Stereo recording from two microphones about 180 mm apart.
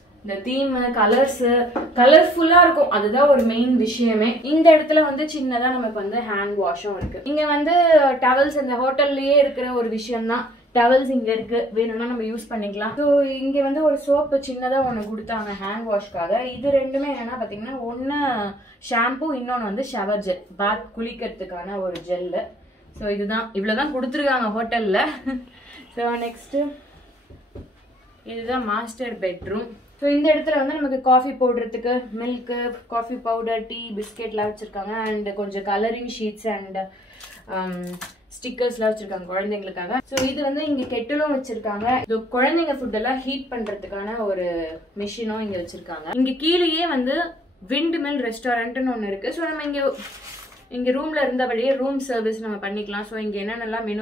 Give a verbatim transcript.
இந்த theme colours கலர்ஃபுல்லா இருக்கும், அதுதான் ஒரு மெயின் விஷயமே. இந்த இடத்துல வந்து சின்னதா நமக்கு வந்து ஹேண்ட் வாஷும் இருக்கு. இங்க வந்து டவல்ஸ் இந்த ஹோட்டல்லயே இருக்கிற ஒரு விஷயம் தான். டவல்ஸ் இங்க இருக்கு, வேணும்னா நம்ம யூஸ் பண்ணிக்கலாம். ஸோ இங்க வந்து ஒரு சோப்பு சின்னதா ஒண்ணு கொடுத்தாங்க ஹேண்ட் வாஷ்க்காக. இது ரெண்டுமே என்னன்னா பாத்தீங்கன்னா ஒன்னு ஷாம்பு, இன்னொன்னு வந்து ஷவர் ஜெல், பாத் குளிக்கிறதுக்கான ஒரு ஜெல்லு. ஸோ இதுதான் இவ்வளவுதான் கொடுத்துருக்காங்க ஹோட்டல்ல. ஸோ நெக்ஸ்ட் இதுதான் மாஸ்டர் பெட்ரூம். ஸோ இந்த இடத்துல வந்து நமக்கு காஃபி போடுறதுக்கு மில்க், காஃபி பவுடர், டீ, பிஸ்கெட்லாம் வச்சிருக்காங்க. அண்ட் கொஞ்சம் கலரிங் ஷீட்ஸ் அண்ட் ஸ்டிக்கர்ஸ்லாம் வச்சிருக்காங்க குழந்தைங்களுக்காக. ஸோ இது வந்து இங்க கெட்டிலும் வச்சிருக்காங்க. இது குழந்தைங்க ஃபுட் எல்லாம் ஹீட் பண்றதுக்கான ஒரு மிஷினும் இங்க வச்சிருக்காங்க. இங்க கீழேயே வந்து விண்ட் மில் ரெஸ்டாரண்ட்னு ஒன்னு இருக்கு. ஸோ நம்ம இங்க இங்க ரூம்ல இருந்தபடியே ரூம் சர்வீஸ் நம்ம பண்ணிக்கலாம். ஸோ இங்க என்னென்னலாம் மெனு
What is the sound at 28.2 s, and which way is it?
A woman's voice, centre (ahead or behind).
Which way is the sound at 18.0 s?
15° left (ahead or behind).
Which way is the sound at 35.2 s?
35° left (ahead or behind).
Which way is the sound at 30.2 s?
20° left (ahead or behind).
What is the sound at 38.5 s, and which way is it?
A woman's voice, 25° left (ahead or behind).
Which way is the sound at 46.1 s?
10° left (ahead or behind).